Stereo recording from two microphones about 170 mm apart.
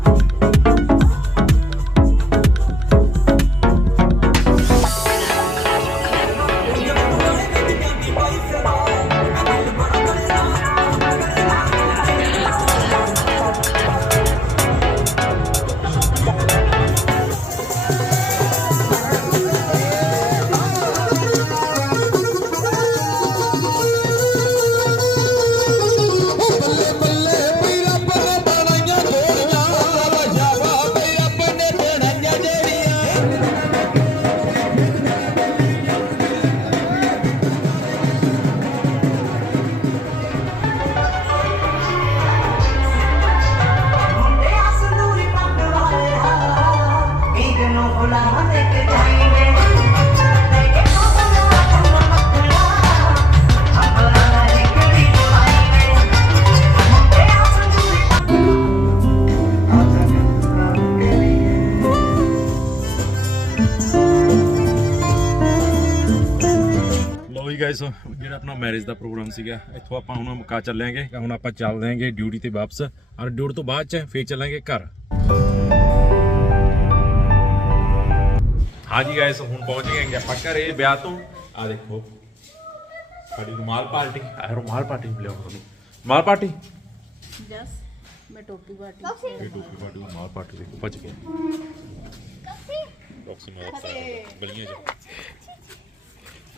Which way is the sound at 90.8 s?
Centre (ahead or behind).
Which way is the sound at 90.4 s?
15° left (ahead or behind).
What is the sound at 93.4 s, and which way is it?
Speech, 55° right (ahead or behind).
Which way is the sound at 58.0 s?
Centre (ahead or behind).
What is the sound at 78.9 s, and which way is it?
A man's voice, 5° right (ahead or behind).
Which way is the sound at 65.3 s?
Centre (ahead or behind).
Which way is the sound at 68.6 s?
5° right (ahead or behind).